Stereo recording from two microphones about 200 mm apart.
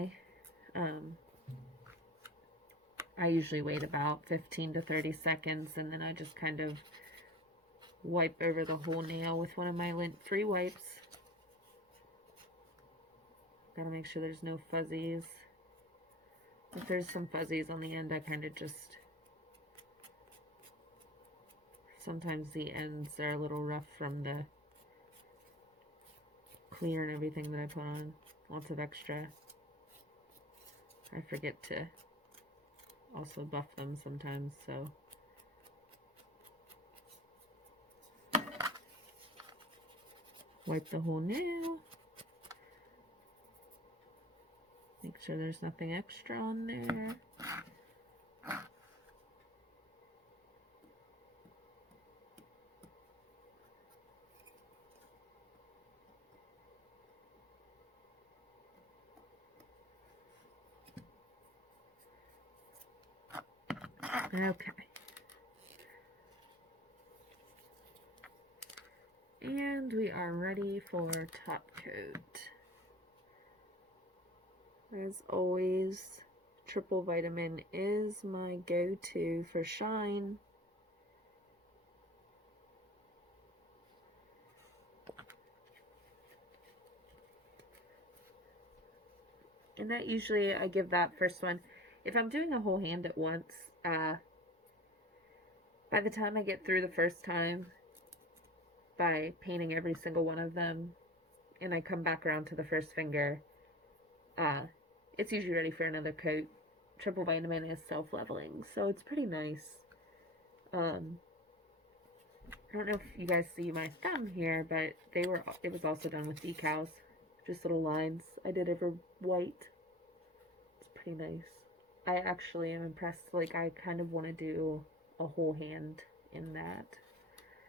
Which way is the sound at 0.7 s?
50° right (ahead or behind).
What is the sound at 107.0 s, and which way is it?
Speech, 65° right (ahead or behind).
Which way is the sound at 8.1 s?
50° right (ahead or behind).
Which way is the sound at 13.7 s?
50° right (ahead or behind).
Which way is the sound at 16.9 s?
45° right (ahead or behind).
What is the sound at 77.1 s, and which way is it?
Speech, 50° right (ahead or behind).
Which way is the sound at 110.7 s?
60° right (ahead or behind).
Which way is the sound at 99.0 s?
60° right (ahead or behind).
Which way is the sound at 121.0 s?
65° right (ahead or behind).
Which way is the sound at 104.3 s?
65° right (ahead or behind).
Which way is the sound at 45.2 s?
50° right (ahead or behind).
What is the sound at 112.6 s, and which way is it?
Speech, 55° right (ahead or behind).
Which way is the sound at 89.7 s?
60° right (ahead or behind).